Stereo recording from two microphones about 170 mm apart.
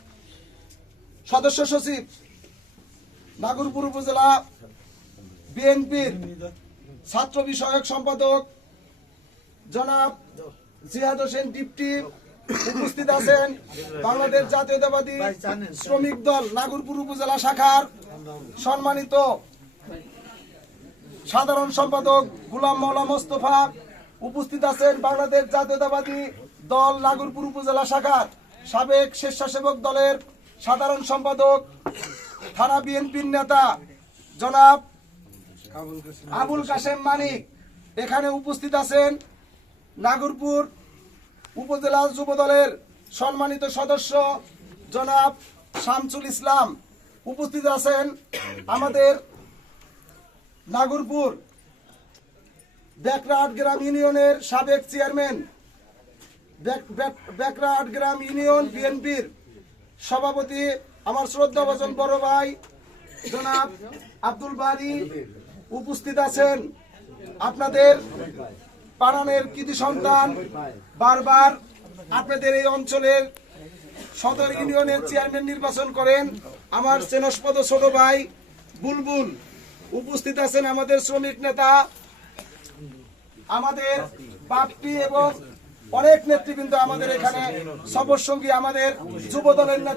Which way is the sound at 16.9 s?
Centre (ahead or behind).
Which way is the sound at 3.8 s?
30° left (ahead or behind).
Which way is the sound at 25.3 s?
35° right (ahead or behind).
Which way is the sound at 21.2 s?
5° right (ahead or behind).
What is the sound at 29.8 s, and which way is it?
Speech, 5° right (ahead or behind).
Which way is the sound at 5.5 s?
30° left (ahead or behind).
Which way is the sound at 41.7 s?
10° right (ahead or behind).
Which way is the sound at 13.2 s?
30° left (ahead or behind).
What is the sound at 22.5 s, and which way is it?
Speech, centre (ahead or behind).